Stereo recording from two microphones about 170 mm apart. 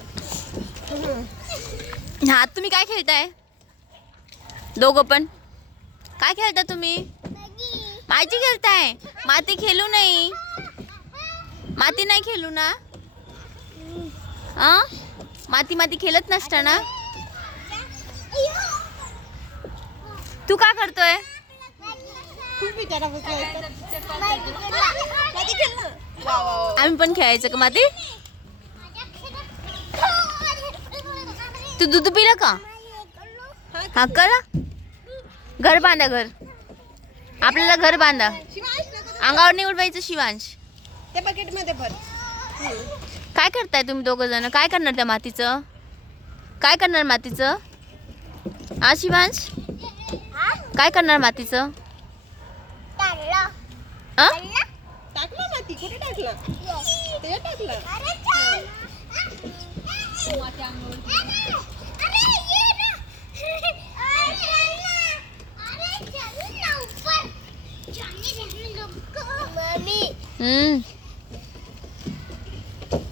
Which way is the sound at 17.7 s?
35° left (ahead or behind).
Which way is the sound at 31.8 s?
30° left (ahead or behind).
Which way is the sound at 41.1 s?
45° right (ahead or behind).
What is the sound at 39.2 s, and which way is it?
Speech, 5° left (ahead or behind).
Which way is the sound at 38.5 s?
55° right (ahead or behind).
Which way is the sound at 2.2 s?
20° left (ahead or behind).